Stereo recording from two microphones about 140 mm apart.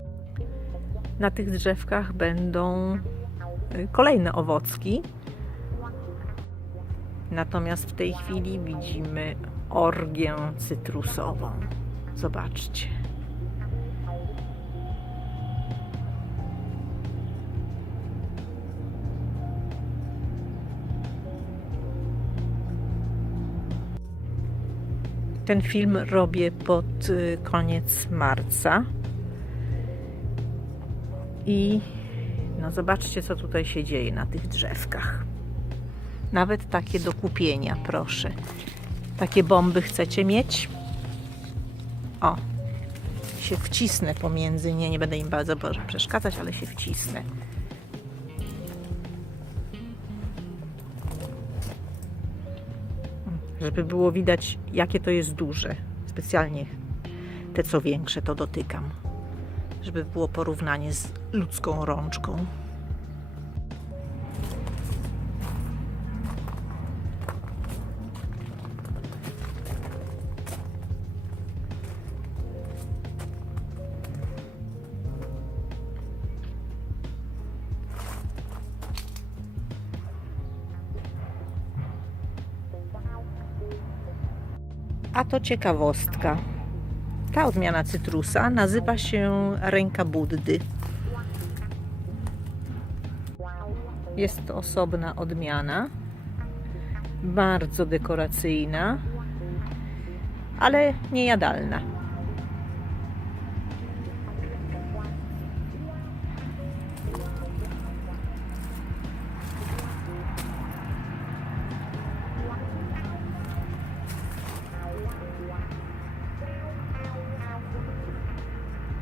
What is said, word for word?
Na tych drzewkach będą kolejne owocki. Natomiast w tej chwili widzimy orgię cytrusową. Zobaczcie. Ten film robię pod koniec marca. I no zobaczcie, co tutaj się dzieje na tych drzewkach. Nawet takie do kupienia, proszę. Takie bomby chcecie mieć? O, się wcisnę pomiędzy nie, nie będę im bardzo przeszkadzać, ale się wcisnę. Żeby było widać, jakie to jest duże. Specjalnie te, co większe, to dotykam. Żeby było porównanie z ludzką rączką. A to ciekawostka. Ta odmiana cytrusa nazywa się ręka Buddy. Jest to osobna odmiana, bardzo dekoracyjna, ale niejadalna.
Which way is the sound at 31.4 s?
10° left (ahead or behind).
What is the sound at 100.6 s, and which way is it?
Speech, 10° left (ahead or behind).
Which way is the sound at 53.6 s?
10° left (ahead or behind).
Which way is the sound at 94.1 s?
5° left (ahead or behind).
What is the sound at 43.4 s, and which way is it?
Speech, 25° right (ahead or behind).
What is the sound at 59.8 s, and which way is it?
Speech, centre (ahead or behind).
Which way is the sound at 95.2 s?
10° left (ahead or behind).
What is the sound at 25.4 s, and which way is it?
Speech, 5° left (ahead or behind).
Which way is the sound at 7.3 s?
5° left (ahead or behind).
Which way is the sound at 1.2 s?
10° left (ahead or behind).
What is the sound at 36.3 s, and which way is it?
Speech, centre (ahead or behind).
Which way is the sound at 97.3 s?
10° left (ahead or behind).